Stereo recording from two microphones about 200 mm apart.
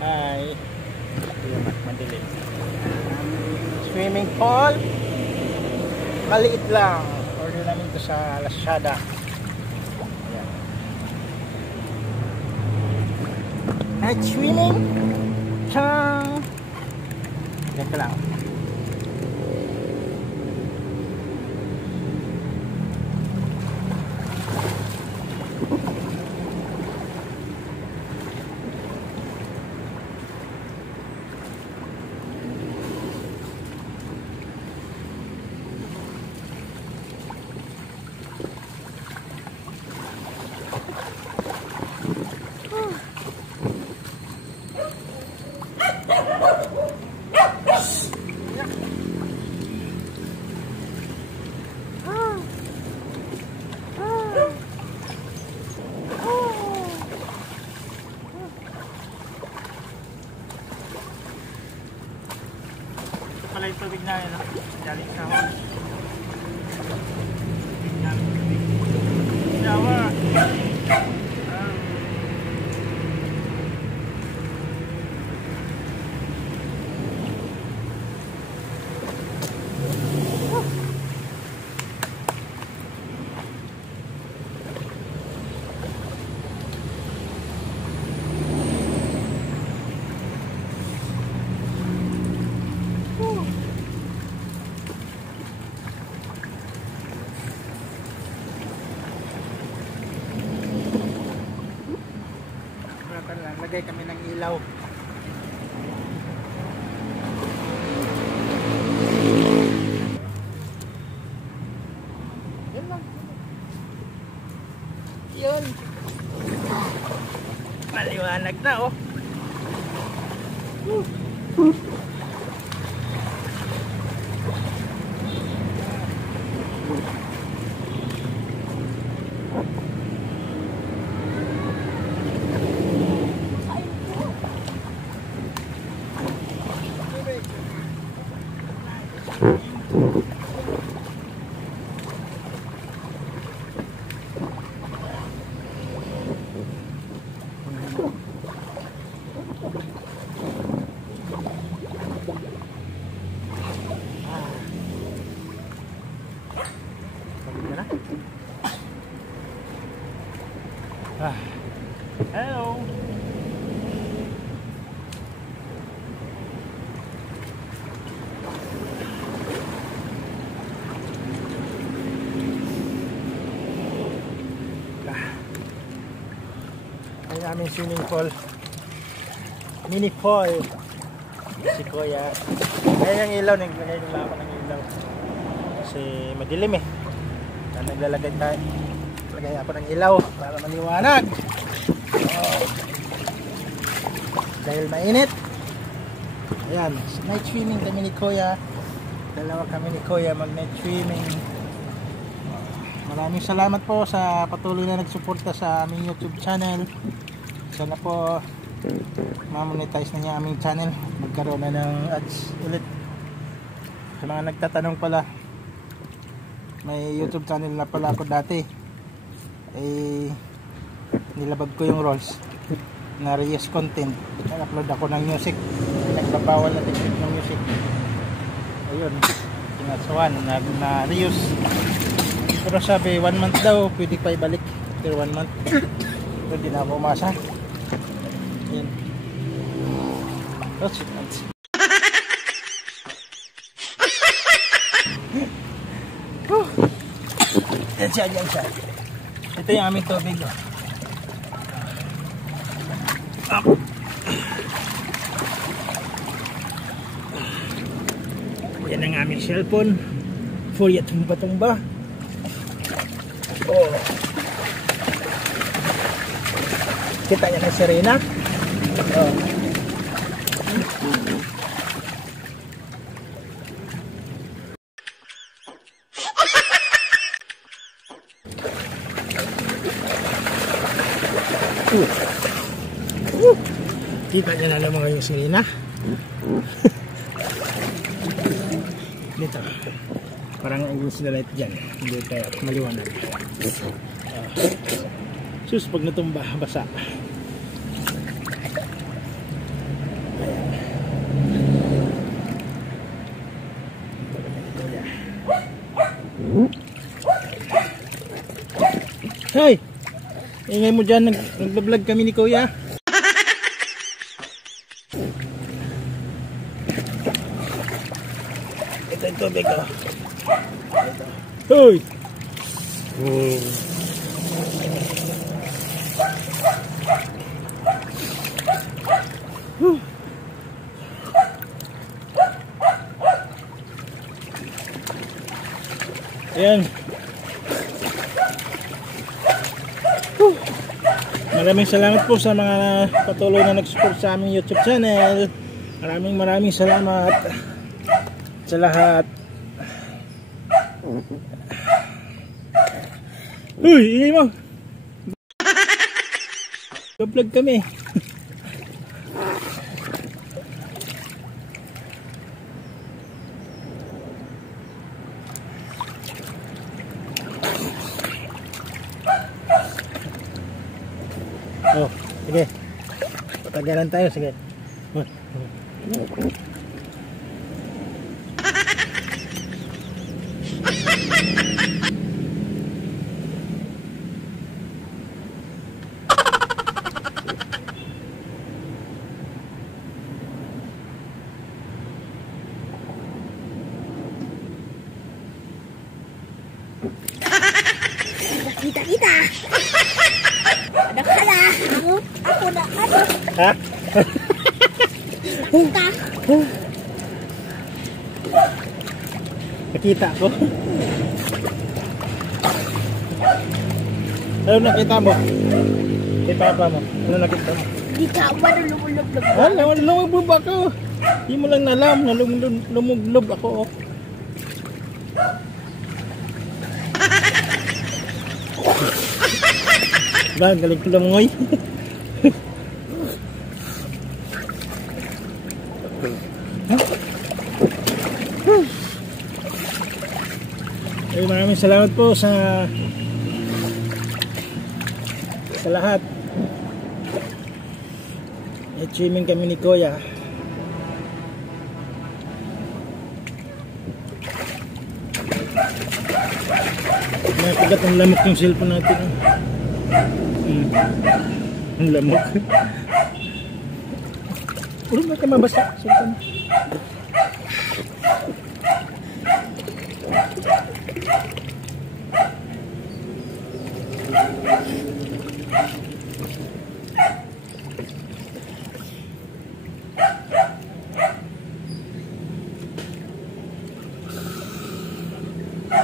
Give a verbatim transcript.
Hi. Madilim. Swimming pool. Maliit lang. Order namin ito sa Lazada. Ayan. Night swimming. Tchang. Ganito lang. Pala yung tubig na yun, galing sa horse. Shower. Lagay kami ng ilaw. Yan lang. Yun. Maliwanag na oh. Uh. Ah. Hello. Ay aming swimming pool. Mini pool. Si Kuya. Ayan yung ilaw. Naglagay nila ako ng ilaw. Kasi madilim eh. Kaya naglalagay tayo. Lagay ako ng ilaw para maliwanag. Oh. Dahil mainit. Ayan, night swimming kami ni Kuya. Dalawa kami ni Kuya mag night swimming. Maraming salamat po sa patuloy na nagsuporta sa aming YouTube channel. Sana po ma-monetize na niya aming channel. Magkaroon na ng ads ulit. Sa mga nagtatanong pala, may YouTube channel na pala ako dati. Eh nilabag ko yung roles na reuse content. Nag-upload ako ng music, nagbabawal na technique ng music. Ayun, kinasuhan na, na reuse. Pero sabi one month daw pwede pa ibalik after one month. So di na ako umasa. Ayun, that's it. Yan siya, yan siya. Ito yung aming tubig. Up. Yan ang aming cellphone. Fully tumba-tumba. Oh. Kita niya na Serena. Oh. Uh. Uh. Kita niya na naman yung Serena. Dito. Parang gusto na light dyan. Hindi tayo maliwanag. Uh. Sus, pag natumba, basa. Hey! Ingay mo dyan, nag-vlog kami ni Kuya. Ito yung tubig ko. Hey! Oh. Whew. Ayan. Whew. Maraming salamat po sa mga patuloy na nag-support sa aming YouTube channel. Maraming maraming salamat sa lahat. Uy, ingay mo. Vlog kami. Oh, sige. Patagalan tayo, sige. Kita-kita. Ada kala. Aku, aku nak ada. Hah? Kita. Nakita ko. Ano nakita mo? Kay papa mo. Ano nakita mo? Di ka ba lumulublob? Wala, lumulublob ako. Di mo lang nalam na lumulublob ako. Ba, galing ko lamungoy. Ay, maraming salamat po sa sa lahat. I-streaming kami ni Kuya. May kagat ang lamok yung cellphone natin. Hmm. Ang lamok. Ulo na ka mabasa cellphone.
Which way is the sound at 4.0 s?
5° left (ahead or behind).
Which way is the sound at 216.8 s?
20° right (ahead or behind).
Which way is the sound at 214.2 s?
10° right (ahead or behind).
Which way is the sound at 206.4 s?
30° right (ahead or behind).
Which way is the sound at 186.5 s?
5° left (ahead or behind).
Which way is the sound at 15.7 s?
10° left (ahead or behind).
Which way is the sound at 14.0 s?
15° left (ahead or behind).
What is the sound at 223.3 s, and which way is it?
Speech, 15° right (ahead or behind).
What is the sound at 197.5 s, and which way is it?
Speech, 20° right (ahead or behind).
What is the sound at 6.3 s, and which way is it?
Speech, 15° left (ahead or behind).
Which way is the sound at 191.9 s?
25° left (ahead or behind).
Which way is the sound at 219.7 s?
20° right (ahead or behind).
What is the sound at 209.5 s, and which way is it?
Speech, 15° right (ahead or behind).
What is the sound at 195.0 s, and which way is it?
Speech, 20° right (ahead or behind).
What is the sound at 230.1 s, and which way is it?
Speech, 5° right (ahead or behind).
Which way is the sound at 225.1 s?
15° right (ahead or behind).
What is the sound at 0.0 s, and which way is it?
Vehicle, 30° right (ahead or behind).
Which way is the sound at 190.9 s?
5° left (ahead or behind).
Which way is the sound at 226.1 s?
15° right (ahead or behind).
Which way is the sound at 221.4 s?
15° right (ahead or behind).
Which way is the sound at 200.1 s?
15° right (ahead or behind).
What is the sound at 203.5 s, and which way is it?
Speech, 20° right (ahead or behind).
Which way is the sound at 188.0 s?
Centre (ahead or behind).